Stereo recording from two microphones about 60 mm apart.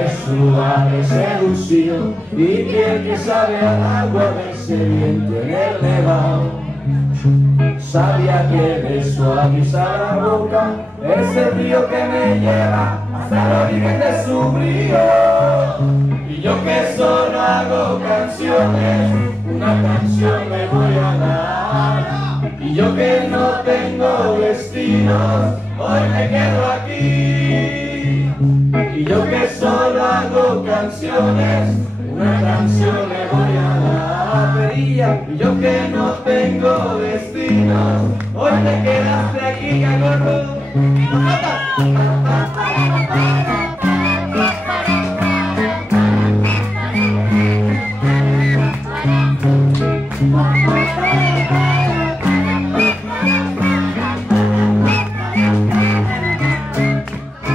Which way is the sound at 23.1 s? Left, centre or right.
Right.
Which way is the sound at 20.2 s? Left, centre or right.
Right.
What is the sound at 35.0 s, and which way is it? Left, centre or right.
Music, centre.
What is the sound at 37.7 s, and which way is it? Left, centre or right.
Music, centre.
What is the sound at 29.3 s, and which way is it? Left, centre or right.
Music, right.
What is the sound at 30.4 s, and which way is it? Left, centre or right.
Music, right.